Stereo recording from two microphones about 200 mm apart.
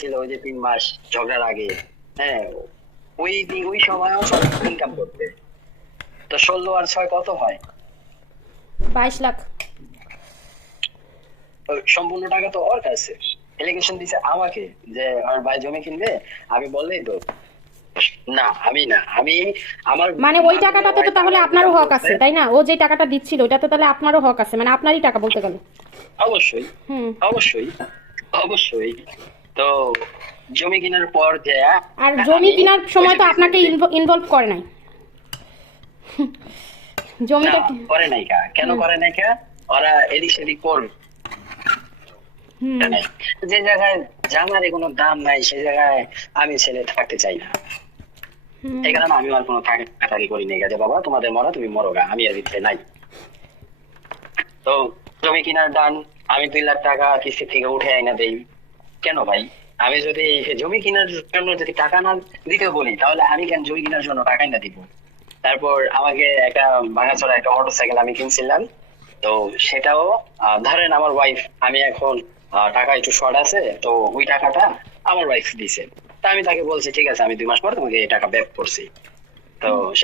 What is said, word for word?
ছিল ওই যে তিন মাস ঝগড়ার আগে, হ্যাঁ ওই ওই সময়ও ইনকাম করতে, তো ষোলো আর ছয় কত হয়? বাইশ লাখ। সম্পূর্ণ টাকা তো ওর কাছে, এলিগেশন দিছে আমাকে যে আমার ভাই জমি কিনবে, আমি বললেই তো না আমি না আমি আমার মানে ওই টাকাটাতে তো তাহলে আপনারও হক আছে তাই না? ও যে টাকাটা দিচ্ছিল ওটাতে তাহলে আপনারও হক আছে, মানে আপনারই টাকা বলতে গেল। অবশ্যই হুম অবশ্যই অবশ্যই। তো জমি কেনার পর যে আর জমি কেনার সময় তো আপনাকে ইনভলভ করে নাই, জমিটা করে নাই কা কেন করে নাই কা ওরা এদিক সেদিক করবে, যে জায়গায় জামার কোনো দাম নাই সে জায়গায় আমি ছেলে থাকতে চাই না, এই কারণে আমি আর কোনো থাকি করি নাই যে বাবা তোমাদের মরা তুমি মরোগা, আমি এর ভিতরে নাই। তো জমি কেনার দান আমি দুই লাখ টাকা কিস্তি থেকে উঠে আইনা দেই। কেন ভাই? আমি যদি জমি কেনার জন্য যদি টাকা না দিতে বলি তাহলে আমি কেন জমি কেনার জন্য টাকাই না দিব? তারপর আমাকে একটা ভাঙাচোরা একটা মোটরসাইকেল আমি কিনছিলাম, তো সেটাও ধরেন আমার ওয়াইফ, আমি এখন টাকা একটু শর্ট আছে তো ওই টাকাটা আমার ওয়াইফ দিছে, তা আমি তাকে বলছি ঠিক আছে আমি দুই মাস পর তোমাকে এই টাকা ব্যাক করছি। তো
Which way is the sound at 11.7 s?
40° right (ahead or behind).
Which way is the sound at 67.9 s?
50° right (ahead or behind).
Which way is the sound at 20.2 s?
10° right (ahead or behind).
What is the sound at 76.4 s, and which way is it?
Speech, 40° right (ahead or behind).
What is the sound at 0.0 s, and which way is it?
Speech, 40° right (ahead or behind).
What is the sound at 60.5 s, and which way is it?
Speech, 40° right (ahead or behind).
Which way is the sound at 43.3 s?
45° right (ahead or behind).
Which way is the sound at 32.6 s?
15° right (ahead or behind).